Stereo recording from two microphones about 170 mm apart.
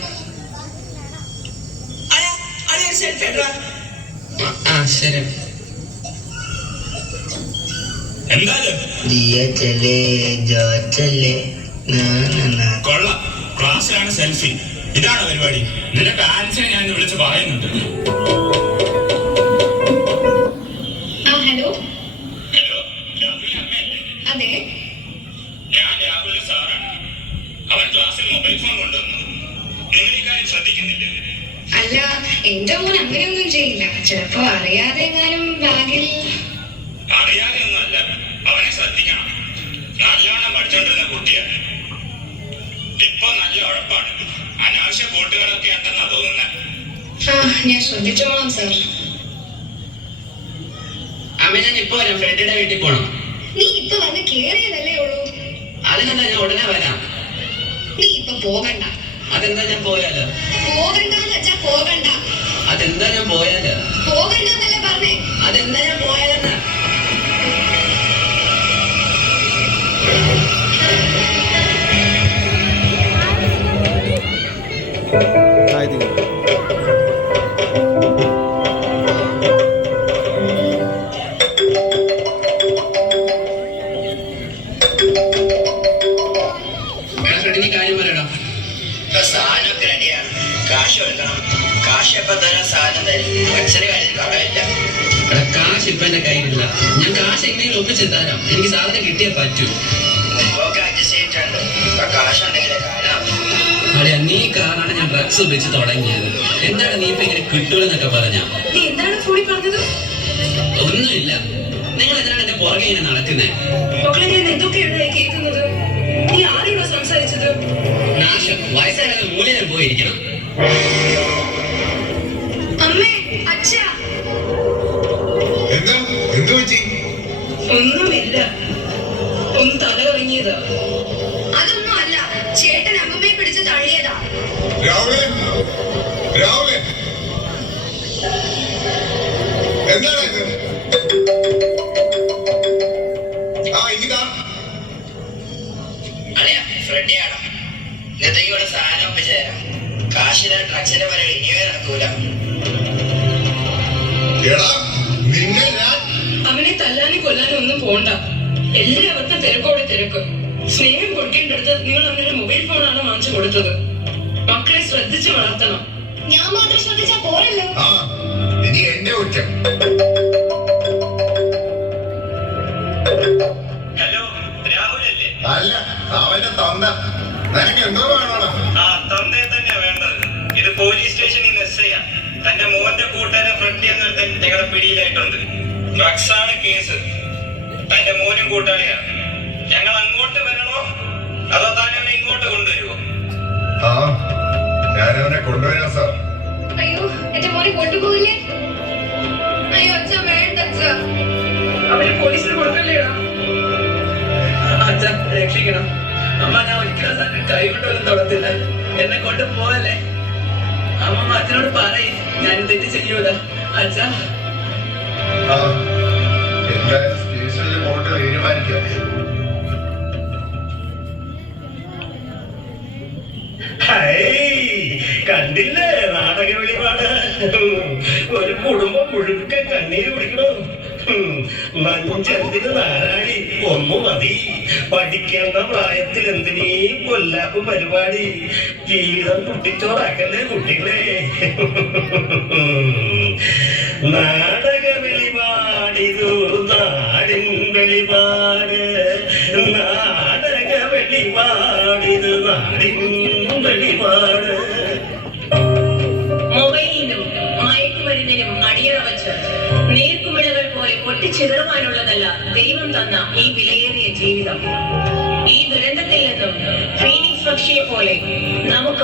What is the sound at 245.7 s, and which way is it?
Music, 20° right (ahead or behind).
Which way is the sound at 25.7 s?
50° right (ahead or behind).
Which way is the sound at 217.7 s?
10° right (ahead or behind).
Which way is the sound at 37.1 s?
65° right (ahead or behind).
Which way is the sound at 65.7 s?
50° right (ahead or behind).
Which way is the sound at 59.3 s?
50° right (ahead or behind).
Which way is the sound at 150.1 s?
25° right (ahead or behind).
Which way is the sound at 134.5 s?
50° right (ahead or behind).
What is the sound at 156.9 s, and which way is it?
A man's voice, 20° right (ahead or behind).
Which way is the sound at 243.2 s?
15° right (ahead or behind).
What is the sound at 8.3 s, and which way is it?
A man's voice, 45° right (ahead or behind).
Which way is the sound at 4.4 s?
45° right (ahead or behind).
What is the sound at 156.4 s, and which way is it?
Music, 20° right (ahead or behind).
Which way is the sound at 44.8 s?
60° right (ahead or behind).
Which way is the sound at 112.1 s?
50° right (ahead or behind).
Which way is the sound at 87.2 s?
50° right (ahead or behind).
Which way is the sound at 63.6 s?
25° right (ahead or behind).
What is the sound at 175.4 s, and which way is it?
Music, 15° right (ahead or behind).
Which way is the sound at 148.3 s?
50° right (ahead or behind).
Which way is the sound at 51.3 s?
55° right (ahead or behind).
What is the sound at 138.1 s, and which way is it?
Music, 50° right (ahead or behind).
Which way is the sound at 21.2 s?
45° right (ahead or behind).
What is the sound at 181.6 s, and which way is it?
Music, 15° right (ahead or behind).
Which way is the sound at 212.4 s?
15° right (ahead or behind).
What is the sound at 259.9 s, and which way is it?
Music, 15° right (ahead or behind).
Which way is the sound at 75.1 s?
60° right (ahead or behind).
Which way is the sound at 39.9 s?
65° right (ahead or behind).